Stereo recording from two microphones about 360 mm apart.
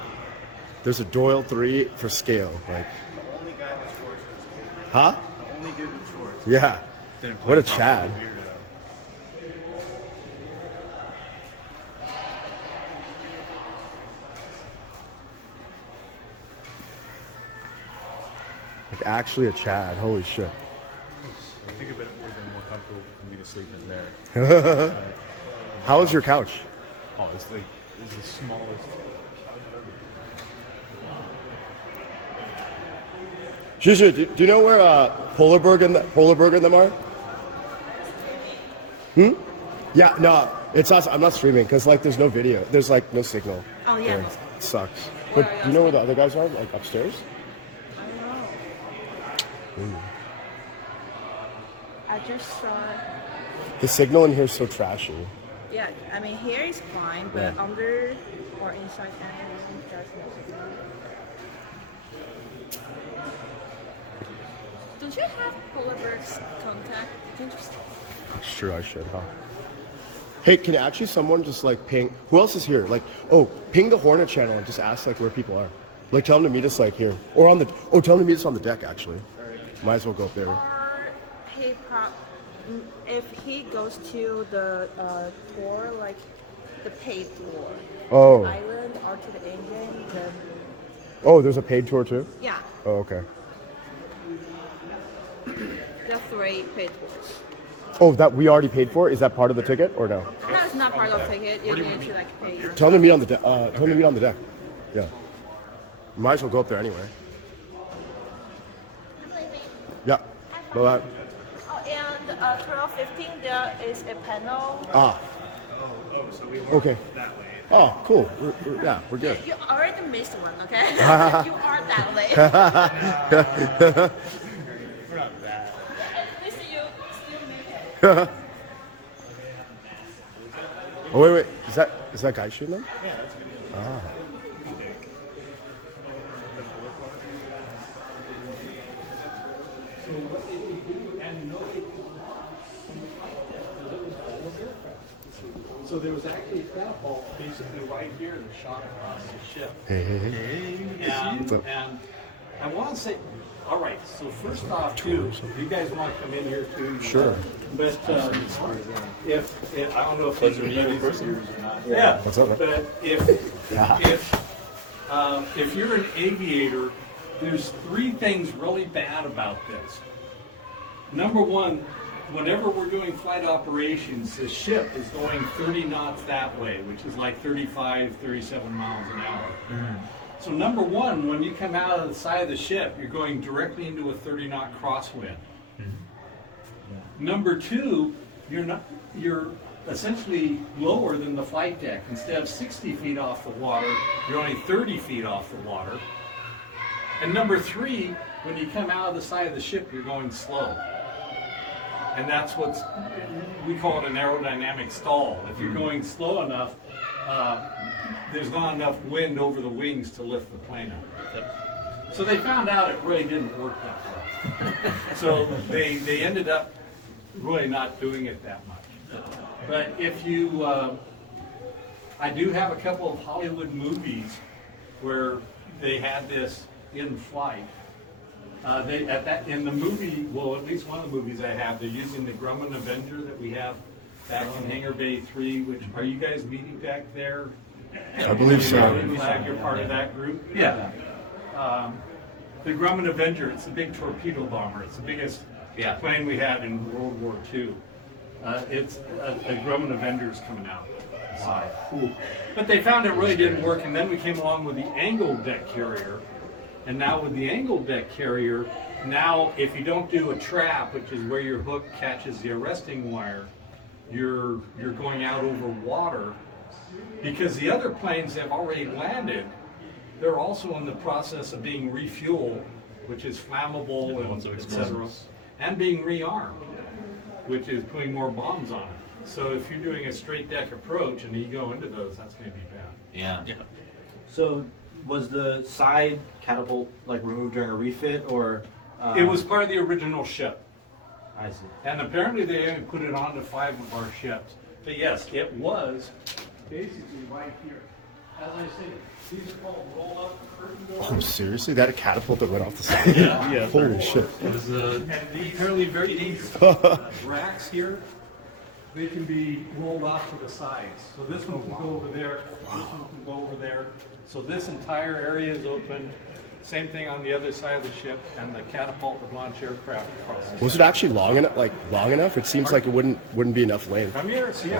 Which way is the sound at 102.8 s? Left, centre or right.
Centre.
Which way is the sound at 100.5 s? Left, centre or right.
Left.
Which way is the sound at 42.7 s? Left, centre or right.
Centre.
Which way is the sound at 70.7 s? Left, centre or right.
Right.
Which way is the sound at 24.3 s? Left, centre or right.
Centre.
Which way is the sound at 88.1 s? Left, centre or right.
Centre.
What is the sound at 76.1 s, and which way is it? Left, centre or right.
Speech, right.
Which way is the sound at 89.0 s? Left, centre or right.
Left.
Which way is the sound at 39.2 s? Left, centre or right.
Right.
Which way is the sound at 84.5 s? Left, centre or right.
Left.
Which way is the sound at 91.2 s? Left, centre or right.
Centre.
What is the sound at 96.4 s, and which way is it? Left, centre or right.
A woman's voice, left.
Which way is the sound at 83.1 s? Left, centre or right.
Left.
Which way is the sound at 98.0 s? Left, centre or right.
Centre.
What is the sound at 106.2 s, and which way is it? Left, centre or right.
Speech, centre.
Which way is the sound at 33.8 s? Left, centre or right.
Centre.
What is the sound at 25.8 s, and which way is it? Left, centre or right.
A man's voice, centre.